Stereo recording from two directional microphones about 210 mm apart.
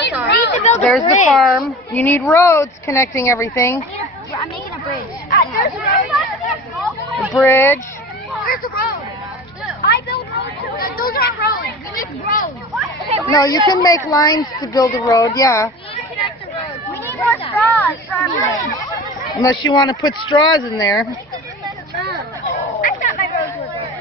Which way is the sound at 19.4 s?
20° left (ahead or behind).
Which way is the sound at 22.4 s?
40° left (ahead or behind).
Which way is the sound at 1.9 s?
10° left (ahead or behind).